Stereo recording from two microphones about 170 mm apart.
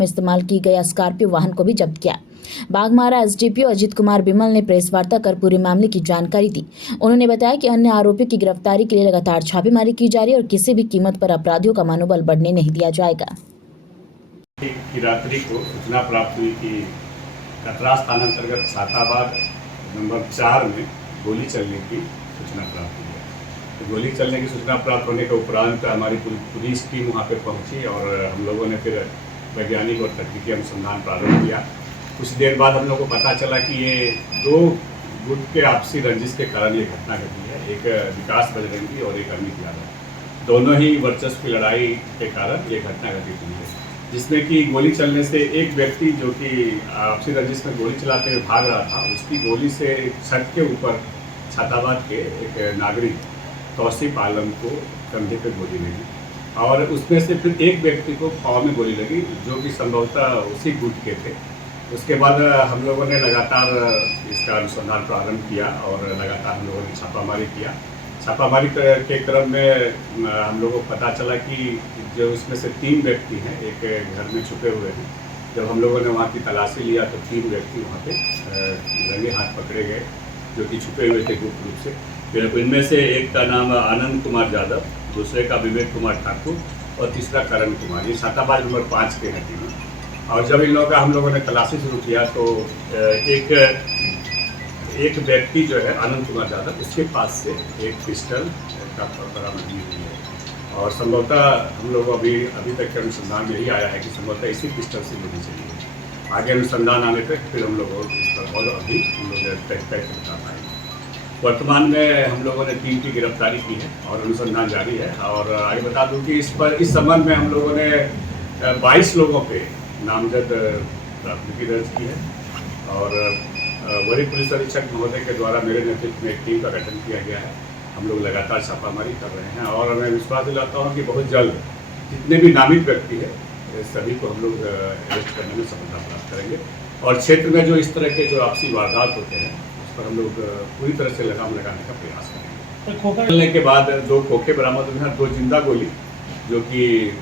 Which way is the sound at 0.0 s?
30° left (ahead or behind).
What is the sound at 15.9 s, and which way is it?
Speech, 30° left (ahead or behind).